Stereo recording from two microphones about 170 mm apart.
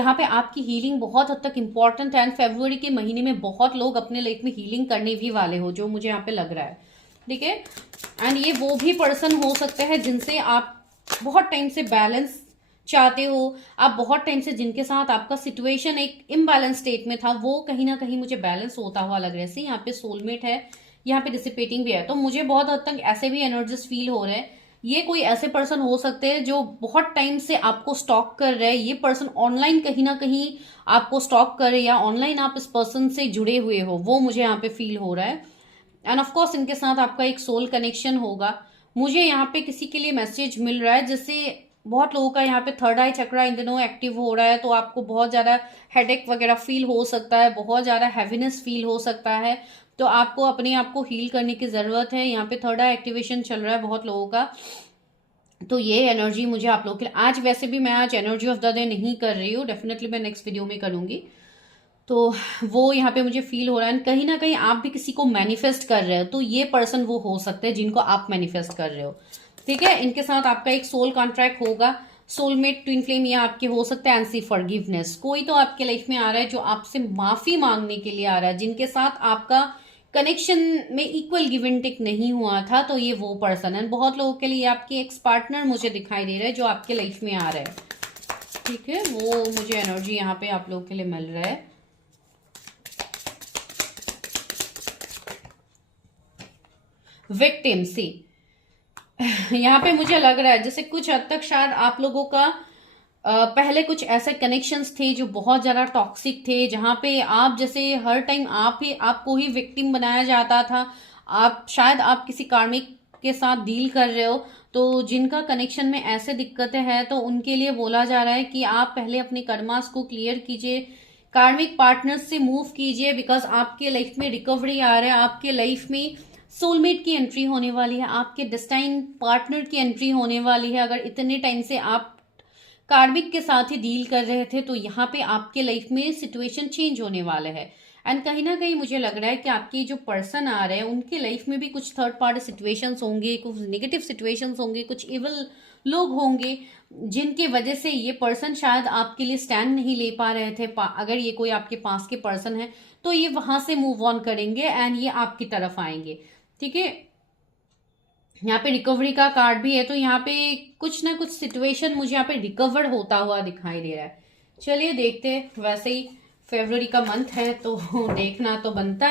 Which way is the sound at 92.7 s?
25° right (ahead or behind).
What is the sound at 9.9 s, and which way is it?
A woman's voice, 35° right (ahead or behind).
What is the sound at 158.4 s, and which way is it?
A woman's voice, 30° right (ahead or behind).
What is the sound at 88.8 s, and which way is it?
A woman's voice, 30° right (ahead or behind).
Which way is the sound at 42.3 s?
35° right (ahead or behind).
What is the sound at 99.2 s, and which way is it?
A woman's voice, 40° right (ahead or behind).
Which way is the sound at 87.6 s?
20° right (ahead or behind).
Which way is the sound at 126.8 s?
35° right (ahead or behind).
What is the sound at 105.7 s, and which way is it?
Speech, 35° right (ahead or behind).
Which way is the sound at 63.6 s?
35° right (ahead or behind).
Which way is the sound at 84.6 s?
35° right (ahead or behind).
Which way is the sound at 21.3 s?
35° right (ahead or behind).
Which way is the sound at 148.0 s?
30° right (ahead or behind).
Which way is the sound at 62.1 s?
35° right (ahead or behind).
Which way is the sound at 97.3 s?
40° right (ahead or behind).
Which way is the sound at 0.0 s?
30° right (ahead or behind).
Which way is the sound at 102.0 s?
40° right (ahead or behind).